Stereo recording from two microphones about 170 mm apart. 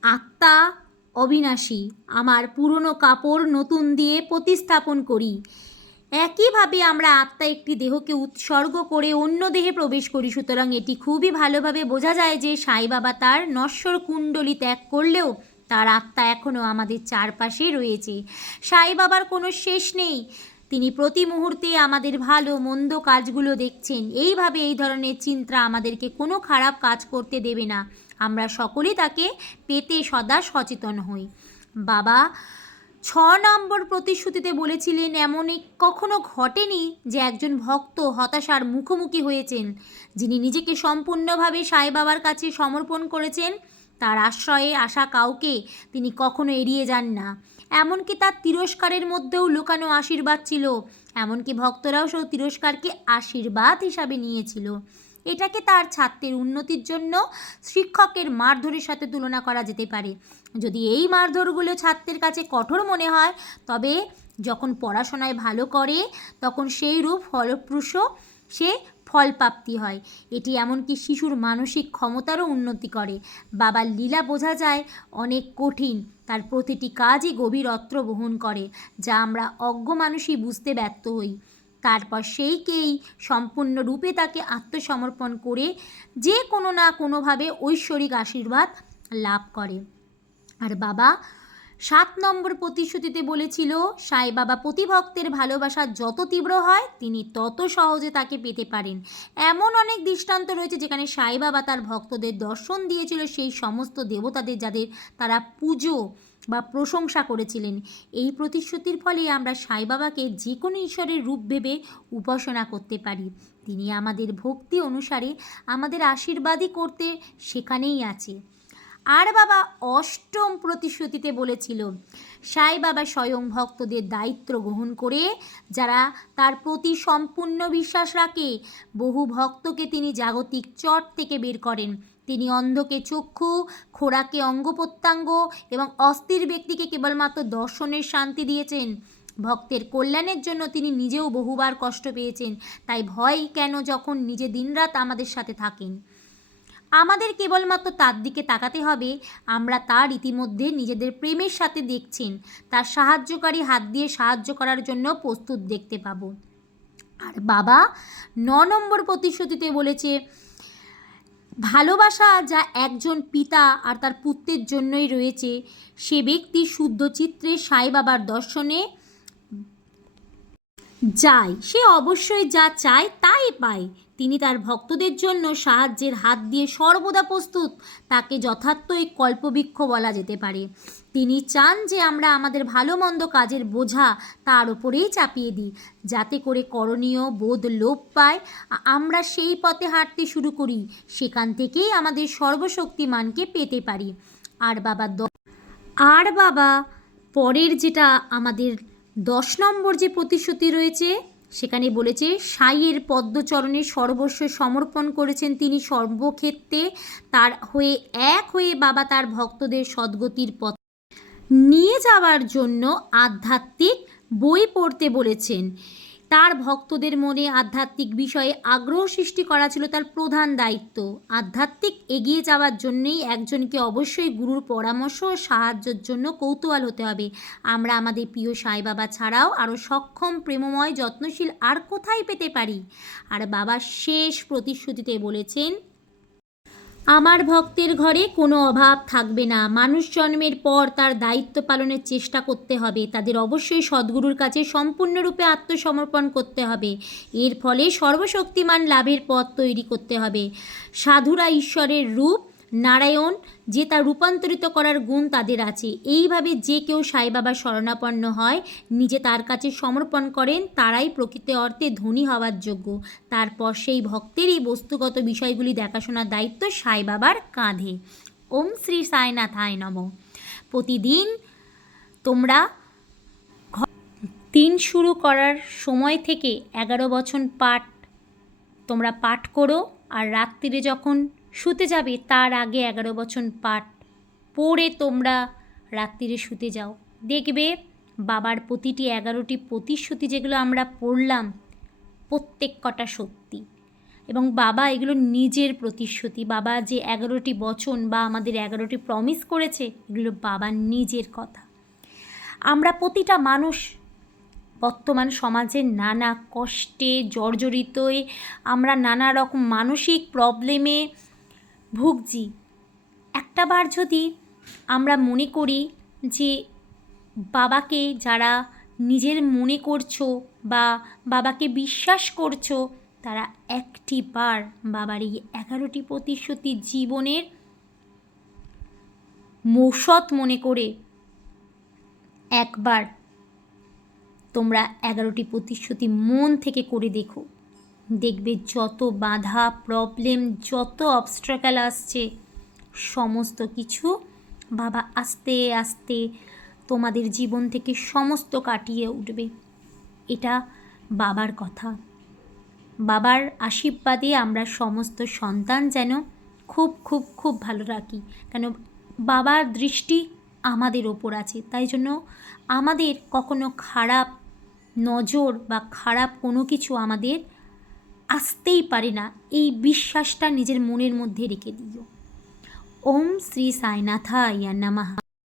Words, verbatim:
আত্মা অবিনাশী, আমার পুরনো কাপড় নতুন দিয়ে প্রতিস্থাপন করি। একইভাবে আমরা আত্মা একটি দেহকে উৎসর্গ করে অন্য দেহে প্রবেশ করি। সুতরাং এটি খুবই ভালোভাবে বোঝা যায় যে সাই বাবা তার নশ্বর কুণ্ডলী ত্যাগ করলেও তার আত্মা এখনও আমাদের চারপাশে রয়েছে। সাই বাবার কোনো শেষ নেই, তিনি প্রতি মুহূর্তে আমাদের ভালো মন্দ কাজগুলো দেখছেন। এইভাবে এই ধরনের চিন্তা আমাদেরকে কোনো খারাপ কাজ করতে দেবে না। আমরা সকলেই তাকে পেতে সদা সচেতন হই। বাবা ছ নম্বর প্রতিশ্রুতিতে বলেছিলেন, এমন কখনো ঘটেনি যে একজন ভক্ত হতাশার মুখোমুখি হয়েছেন। যিনি নিজেকে সম্পূর্ণভাবে সাই বাবার কাছে সমর্পণ করেছেন, তার আশ্রয়ে আসা কাউকে তিনি কখনো এড়িয়ে যান না। এমনকি তার তিরস্কারের মধ্যেও লুকানো আশীর্বাদ ছিল। এমনকি ভক্তরাও সেই তিরস্কারকে আশীর্বাদ হিসাবে নিয়েছিল। এটাকে তার ছাত্রের উন্নতির জন্য শিক্ষকের মারধরের সাথে তুলনা করা যেতে পারে। যদি এই মারধরগুলো ছাত্রের কাছে কঠোর মনে হয়, তবে যখন পড়াশোনায় ভালো করে তখন সেই রূপ ফলপ্রসূ সে ফলপ্রাপ্তি হয়। এটি এমনকি শিশুর মানসিক ক্ষমতারও উন্নতি করে। বাবার লীলা বোঝা যায় অনেক কঠিন, তার প্রতিটি কাজই গভীর অর্থ বহন করে, যা আমরা অজ্ঞ মানুষই বুঝতে ব্যর্থ হই। তারপর সেইকেই সম্পূর্ণরূপে তাকে আত্মসমর্পণ করে যে কোনো না কোনোভাবে ঐশ্বরিক আশীর্বাদ লাভ করে। আর বাবা সাত নম্বর প্রতিশ্রুতিতে বলেছিল, সাই বাবা প্রতি ভক্তের ভালোবাসা যত তীব্র হয় তিনি তত সহজে তাকে পেতে পারেন। এমন অনেক দৃষ্টান্ত রয়েছে যেখানে সাই বাবা তার ভক্তদের দর্শন দিয়েছিল সেই সমস্ত দেবতাদের যাদের তারা পুজো বা প্রশংসা করেছিলেন। এই প্রতিশ্রুতির ফলে আমরা সাই বাবাকে যে কোনো ঈশ্বরের রূপ ভেবে উপাসনা করতে পারি। তিনি আমাদের ভক্তি অনুসারে আমাদের আশীর্বাদই করতে সেখানেই আছে। আর বাবা অষ্টম প্রতিশ্রুতিতে বলেছিল, সাই বাবা স্বয়ং ভক্তদের দায়িত্ব গ্রহণ করে যারা তার প্রতি সম্পূর্ণ বিশ্বাস রাখে, বহু ভক্তকে তিনি জাগতিক চট থেকে বের করেন। তিনি অন্ধকে চক্ষু, খোড়াকে অঙ্গ প্রত্যঙ্গ এবং অস্থির ব্যক্তিকে কেবলমাত্র দর্শনের শান্তি দিয়েছেন। ভক্তের কল্যাণের জন্য তিনি নিজেও বহুবার কষ্ট পেয়েছেন। তাই ভয় কেন যখন নিজে দিনরাত আমাদের সাথে থাকেন। আমাদের কেবলমাত্র তার দিকে তাকাতে হবে। আমরা তার ইতিমধ্যে নিজেদের প্রেমের সাথে দেখছেন, তার সাহায্যকারী হাত দিয়ে সাহায্য করার জন্য প্রস্তুত দেখতে পাবো। আর বাবা ন নম্বর প্রতিশ্রুতিতে বলেছে, ভালোবাসা যা একজন পিতা আর তার পুত্রের জন্যই রয়েছে, সে ব্যক্তি শুদ্ধ চিত্রে সাই বাবার দর্শনে যায়। সে অবশ্যই যা চায় তাই পায়। তিনি তার ভক্তদের জন্য সাহায্যের হাত দিয়ে সর্বদা প্রস্তুত। তাকে যথার্থই কল্পবৃক্ষ বলা যেতে পারে। তিনি চান যে আমরা আমাদের ভালো মন্দ কাজের বোঝা তার উপরেই চাপিয়ে দিই, যাতে করে করণীয় বোধ লোপ পায়। আমরা সেই পথে হাঁটতে শুরু করি, সেখান থেকেই আমাদের সর্বশক্তিমানকে পেতে পারি। আর বাবা আর বাবা পরের যেটা আমাদের দশ নম্বর যে প্রতিশ্রুতি রয়েছে সেখানে বলেছে সাইয়ের পদ্মচরণে সর্বস্ব সমর্পণ করেছেন তিনি সর্বক্ষেত্রে, তার হয়ে এক হয়ে বাবা তার ভক্তদের সদ্গতির পথ নিয়ে যাওয়ার জন্য আধ্যাত্মিক বই পড়তে বলেছেন। তার ভক্তদের মনে আধ্যাত্মিক বিষয়ে আগ্রহ সৃষ্টি করা ছিল তার প্রধান দায়িত্ব। আধ্যাত্মিক এগিয়ে যাওয়ার জন্যই একজনকে অবশ্যই গুরুর পরামর্শ ও সাহায্যের জন্য কৌতূহল হতে হবে। আমরা আমাদের প্রিয় সাই বাবা ছাড়াও আরও সক্ষম, প্রেমময়, যত্নশীল আর কোথায় পেতে পারি? আর বাবা শেষ প্রতিশ্রুতিতে বলেছেন, আমার ভক্তের ঘরে কোনো অভাব থাকবে না। মানুষ জন্মের পর তার দায়িত্ব পালনের চেষ্টা করতে হবে, তাদের অবশ্যই সদ্গুরুর কাছে সম্পূর্ণরূপে আত্মসমর্পণ করতে হবে। এর ফলে সর্বশক্তিমান লাভের পথ তৈরি করতে হবে। সাধুরা ঈশ্বরের রূপ, নারায়ণ যে তা রূপান্তরিত করার গুণ তাদের আছে। এইভাবে যে কেউ সাই বাবার শরণাপন্ন হয়, নিজে তার কাছে সমর্পণ করেন, তারাই প্রকৃত অর্থে ধনী হওয়ার যোগ্য। তারপর সেই ভক্তেরই বস্তুগত বিষয়গুলি দেখাশোনার দায়িত্ব সাই বাবার কাঁধে। ওম শ্রী সাইনাথায় নমঃ। প্রতিদিন তোমরা দিন শুরু করার সময় থেকে এগারো বছর পাঠ তোমরা পাঠ করো, আর রাত্রিরে যখন শুতে যাবে তার আগে এগারো বছর পাঠ পড়ে তোমরা রাত্রিরে শুতে যাও। দেখবে বাবার প্রতিটি এগারোটি প্রতিশ্রুতি যেগুলো আমরা পড়লাম প্রত্যেক কটা সত্যি, এবং বাবা এগুলো নিজের প্রতিশ্রুতি। বাবা যে এগারোটি বচন বা আমাদের এগারোটি প্রমিস করেছে এগুলো বাবার নিজের কথা। আমরা প্রতিটা মানুষ বর্তমান সমাজে নানা কষ্টে জর্জরিত, আমরা নানা রকম মানসিক প্রবলেমে ভুগছি। একটাবার যদি আমরা মনে করি যে বাবাকে যারা নিজের মনে করছো বা বাবাকে বিশ্বাস করছো, তারা একটি বার বাবার এই এগারোটি প্রতিশ্রুতি জীবনের মৌসত মনে করে একবার তোমরা এগারোটি প্রতিশ্রুতি মন থেকে করে দেখো। দেখবে যত বাধা, প্রবলেম, যত অবস্ট্রাকল আসছে সমস্ত কিছু বাবা আস্তে আস্তে তোমাদের জীবন থেকে সমস্ত কাটিয়ে উঠবে। এটা বাবার কথা। বাবার আশীর্বাদে আমরা সমস্ত সন্তান যেন খুব খুব খুব ভালো রাখি, কেন বাবার দৃষ্টি আমাদের ওপর আছে। তাই জন্য আমাদের কখনো খারাপ নজর বা খারাপ কোনো কিছু আমাদের আসতেই পারে না, এই বিশ্বাসটা নিজের মনের মধ্যে রেখে দিও। ওম শ্রী সাইনাথায় নমঃ।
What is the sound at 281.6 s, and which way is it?
A woman's voice, 5° left (ahead or behind).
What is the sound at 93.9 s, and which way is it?
A woman's voice, 20° left (ahead or behind).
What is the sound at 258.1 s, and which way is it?
A woman's voice, 20° left (ahead or behind).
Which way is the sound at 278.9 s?
5° left (ahead or behind).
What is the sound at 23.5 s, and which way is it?
A woman's voice, 15° left (ahead or behind).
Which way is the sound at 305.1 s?
10° left (ahead or behind).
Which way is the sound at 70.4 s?
20° left (ahead or behind).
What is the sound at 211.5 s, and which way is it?
A woman's voice, 20° left (ahead or behind).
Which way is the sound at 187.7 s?
20° left (ahead or behind).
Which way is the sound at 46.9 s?
15° left (ahead or behind).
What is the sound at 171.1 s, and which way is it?
A woman's voice, 25° left (ahead or behind).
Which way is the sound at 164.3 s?
20° left (ahead or behind).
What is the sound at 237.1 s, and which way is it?
A woman's voice, 25° left (ahead or behind).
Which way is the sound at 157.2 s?
20° left (ahead or behind).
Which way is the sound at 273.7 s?
10° left (ahead or behind).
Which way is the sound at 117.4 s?
20° left (ahead or behind).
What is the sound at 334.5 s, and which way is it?
A woman's voice, 15° left (ahead or behind).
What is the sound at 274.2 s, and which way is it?
A woman's voice, centre (ahead or behind).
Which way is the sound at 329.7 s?
10° left (ahead or behind).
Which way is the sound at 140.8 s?
15° left (ahead or behind).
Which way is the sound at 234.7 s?
25° left (ahead or behind).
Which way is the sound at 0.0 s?
20° left (ahead or behind).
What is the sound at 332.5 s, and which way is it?
A woman's voice, 15° left (ahead or behind).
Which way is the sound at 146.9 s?
15° left (ahead or behind).